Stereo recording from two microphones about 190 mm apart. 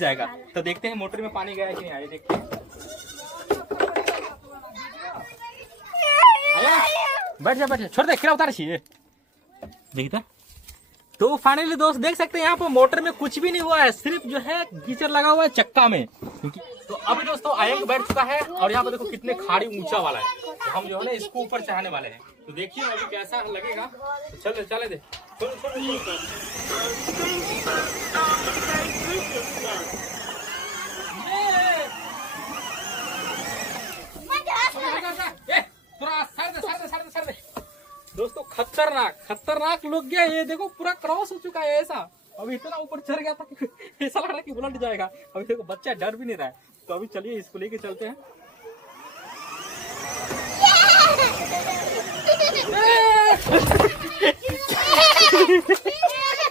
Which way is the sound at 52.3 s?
50° right (ahead or behind).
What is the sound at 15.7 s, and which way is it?
Speech, 35° right (ahead or behind).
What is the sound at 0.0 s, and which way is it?
Speech, 15° left (ahead or behind).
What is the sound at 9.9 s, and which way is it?
Speech, 35° right (ahead or behind).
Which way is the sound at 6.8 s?
35° left (ahead or behind).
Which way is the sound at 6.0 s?
20° left (ahead or behind).